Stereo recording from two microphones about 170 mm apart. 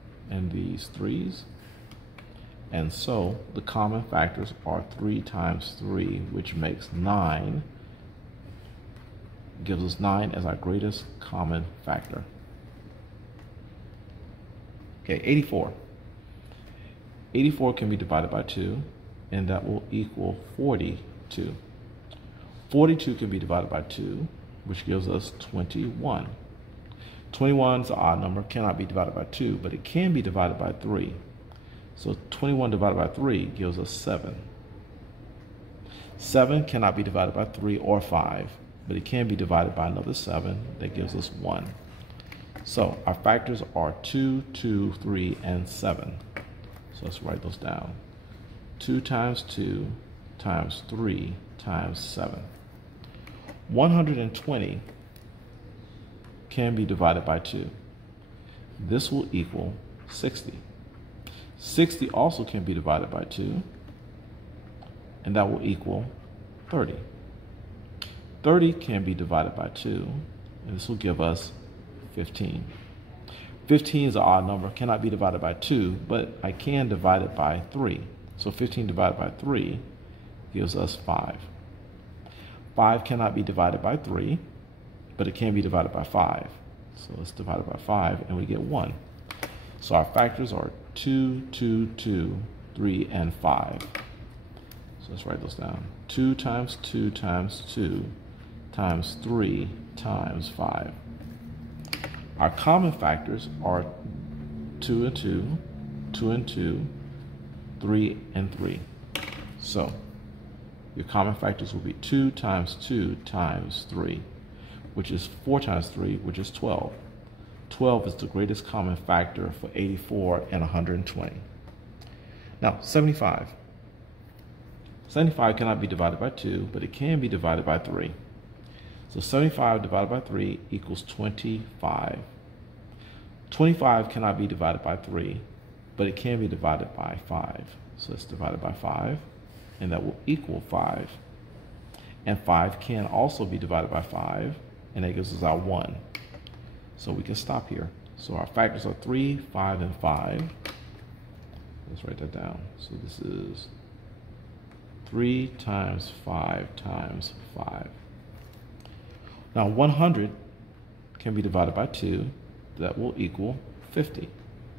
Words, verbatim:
and these threes. And so the common factors are three times three, which makes nine. Gives us nine as our greatest common factor. Okay, eighty-four. eighty-four can be divided by two, and that will equal forty-two. forty-two can be divided by two, which gives us twenty-one. twenty-one is an odd number, cannot be divided by two, but it can be divided by three. So twenty-one divided by three gives us seven. seven cannot be divided by three or five, but it can be divided by another seven. That gives us one. So our factors are two, two, three, and seven. So let's write those down. two times two times three times seven. one hundred twenty can be divided by two. This will equal sixty. sixty also can be divided by two, and that will equal thirty. thirty can be divided by two, and this will give us fifteen. fifteen is an odd number, cannot be divided by two, but I can divide it by three. So fifteen divided by three gives us five. five cannot be divided by three, but it can be divided by five. So let's divide it by five, and we get one. So our factors are two, two, two, three, and five. So let's write those down. two times two times two times three times five. Our common factors are two and two, two and two, three and three. So your common factors will be two times two times three, which is four times three, which is twelve. twelve is the greatest common factor for eighty-four and one hundred twenty. Now, seventy-five. seventy-five cannot be divided by two, but it can be divided by three. So seventy-five divided by three equals twenty-five. twenty-five cannot be divided by three, but it can be divided by five. So let's divide it by five, and that will equal five. And five can also be divided by five, and that gives us our one. So we can stop here. So our factors are three, five, and five. Let's write that down. So this is three times five times five. Now one hundred can be divided by two. That will equal fifty.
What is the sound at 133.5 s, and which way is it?
Speech, 40° right (ahead or behind).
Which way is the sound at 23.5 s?
35° right (ahead or behind).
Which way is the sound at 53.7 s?
50° right (ahead or behind).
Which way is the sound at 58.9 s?
35° right (ahead or behind).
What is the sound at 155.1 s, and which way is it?
Speech, 35° right (ahead or behind).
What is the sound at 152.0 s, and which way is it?
Speech, 35° right (ahead or behind).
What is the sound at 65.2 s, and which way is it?
Speech, 35° right (ahead or behind).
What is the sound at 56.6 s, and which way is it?
Speech, 35° right (ahead or behind).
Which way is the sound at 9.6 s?
30° right (ahead or behind).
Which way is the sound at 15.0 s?
55° right (ahead or behind).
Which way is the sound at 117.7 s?
35° right (ahead or behind).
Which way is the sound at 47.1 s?
35° right (ahead or behind).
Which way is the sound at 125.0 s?
35° right (ahead or behind).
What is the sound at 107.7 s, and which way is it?
Speech, 30° right (ahead or behind).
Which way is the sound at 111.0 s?
35° right (ahead or behind).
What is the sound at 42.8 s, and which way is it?
Speech, 45° right (ahead or behind).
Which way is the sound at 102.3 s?
45° right (ahead or behind).